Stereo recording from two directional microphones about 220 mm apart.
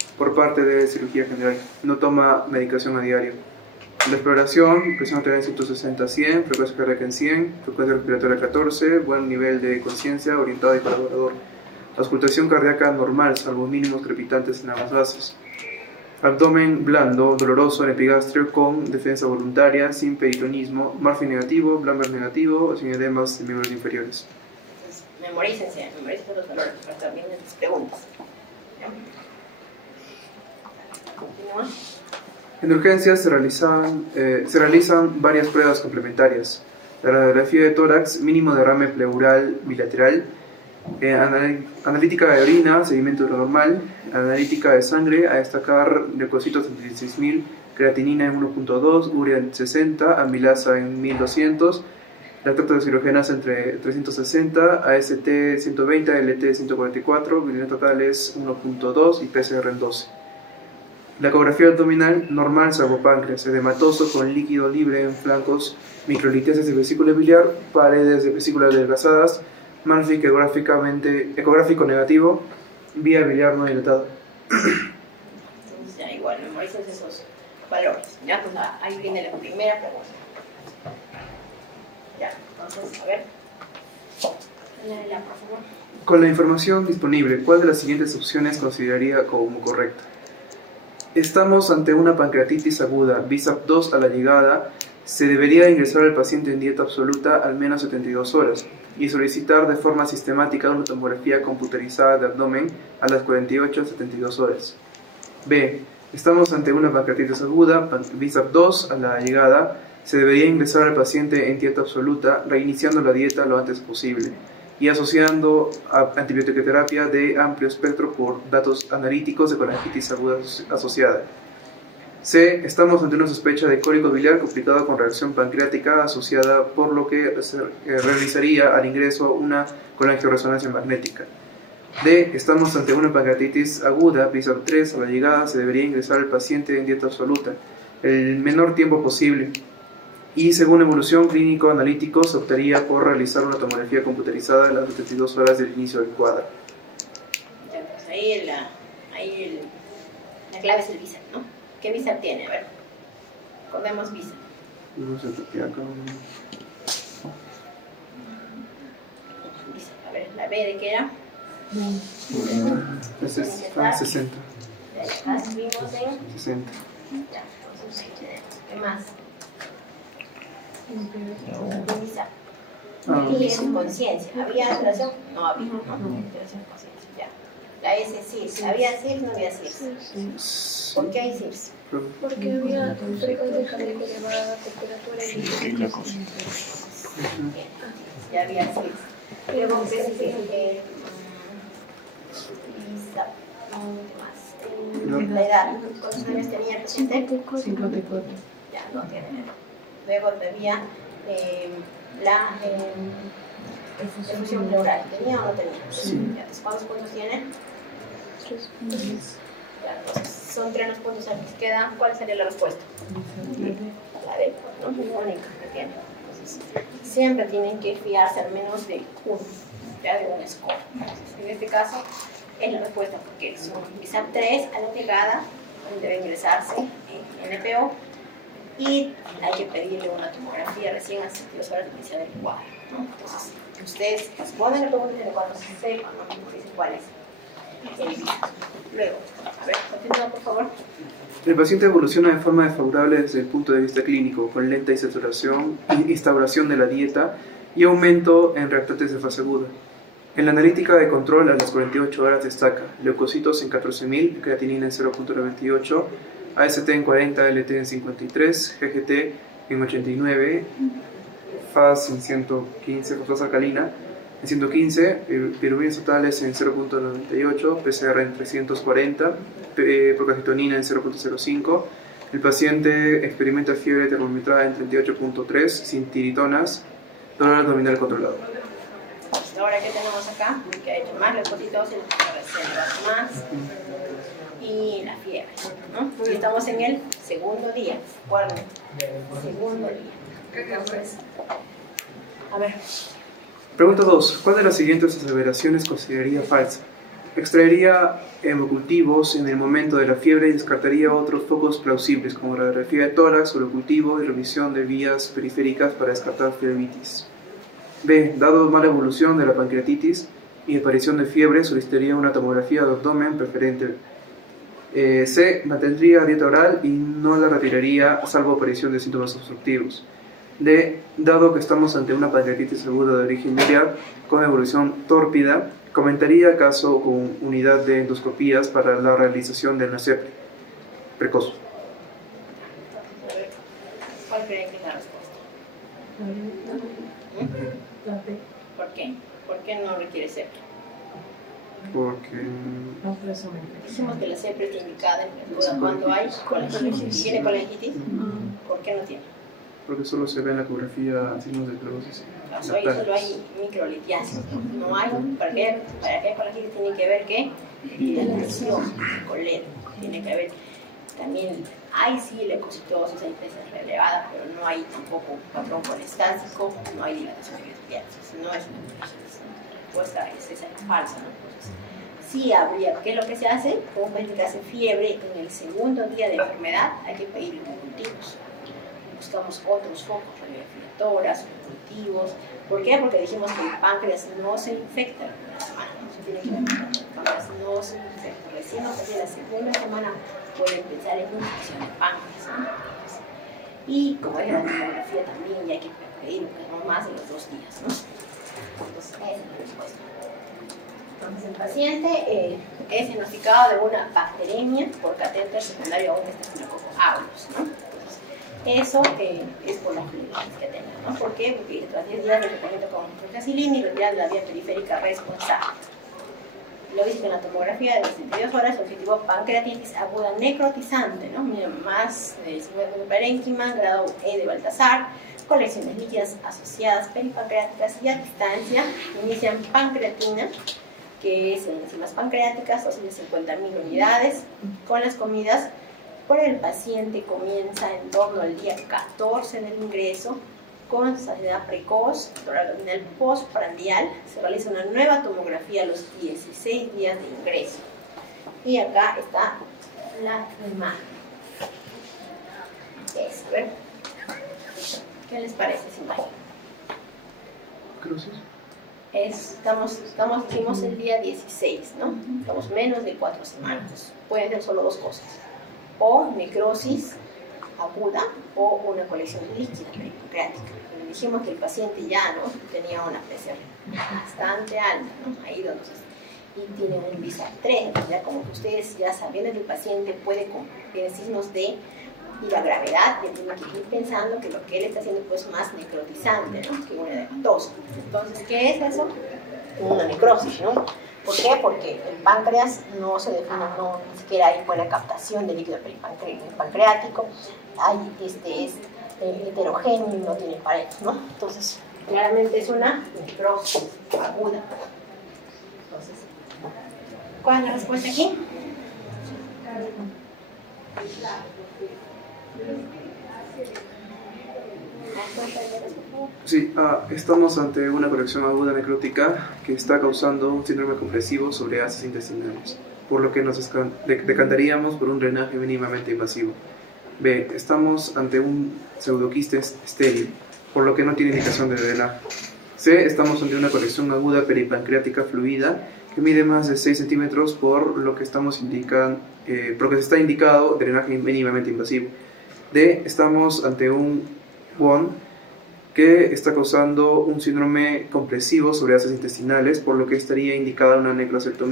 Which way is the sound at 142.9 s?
70° right (ahead or behind).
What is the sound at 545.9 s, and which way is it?
Speech, 55° right (ahead or behind).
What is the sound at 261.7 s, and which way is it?
A man's voice, 55° right (ahead or behind).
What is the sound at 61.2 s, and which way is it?
Speech, 50° right (ahead or behind).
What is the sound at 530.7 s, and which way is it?
Speech, 50° right (ahead or behind).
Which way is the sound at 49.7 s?
55° right (ahead or behind).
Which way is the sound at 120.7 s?
55° right (ahead or behind).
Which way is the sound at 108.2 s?
55° right (ahead or behind).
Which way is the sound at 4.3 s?
55° right (ahead or behind).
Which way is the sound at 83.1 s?
40° right (ahead or behind).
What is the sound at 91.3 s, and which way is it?
Speech, 55° right (ahead or behind).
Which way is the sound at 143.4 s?
55° right (ahead or behind).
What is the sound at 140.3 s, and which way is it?
Speech, 55° right (ahead or behind).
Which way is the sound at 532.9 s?
50° right (ahead or behind).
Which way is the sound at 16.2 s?
55° right (ahead or behind).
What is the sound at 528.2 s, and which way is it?
Speech, 50° right (ahead or behind).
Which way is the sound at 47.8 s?
50° right (ahead or behind).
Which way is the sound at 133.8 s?
50° right (ahead or behind).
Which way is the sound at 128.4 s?
50° right (ahead or behind).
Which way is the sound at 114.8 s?
55° right (ahead or behind).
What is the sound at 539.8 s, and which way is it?
Speech, 50° right (ahead or behind).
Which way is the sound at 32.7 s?
50° right (ahead or behind).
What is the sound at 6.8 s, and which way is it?
Speech, 55° right (ahead or behind).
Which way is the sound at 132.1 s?
55° right (ahead or behind).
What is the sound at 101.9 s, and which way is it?
Speech, 55° right (ahead or behind).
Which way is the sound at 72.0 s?
55° right (ahead or behind).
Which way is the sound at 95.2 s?
50° right (ahead or behind).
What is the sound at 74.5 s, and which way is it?
Throat clearing, 55° right (ahead or behind).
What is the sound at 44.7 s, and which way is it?
Speech, 50° right (ahead or behind).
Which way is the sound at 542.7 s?
50° right (ahead or behind).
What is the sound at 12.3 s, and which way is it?
Speech, 55° right (ahead or behind).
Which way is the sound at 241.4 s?
50° right (ahead or behind).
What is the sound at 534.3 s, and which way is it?
Speech, 50° right (ahead or behind).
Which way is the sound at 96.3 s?
50° right (ahead or behind).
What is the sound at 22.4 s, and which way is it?
Speech, 55° right (ahead or behind).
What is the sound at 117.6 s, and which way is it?
Speech, 50° right (ahead or behind).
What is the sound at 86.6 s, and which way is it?
Speech, 55° right (ahead or behind).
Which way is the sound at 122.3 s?
55° right (ahead or behind).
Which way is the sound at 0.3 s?
50° right (ahead or behind).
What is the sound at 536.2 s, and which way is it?
Speech, 50° right (ahead or behind).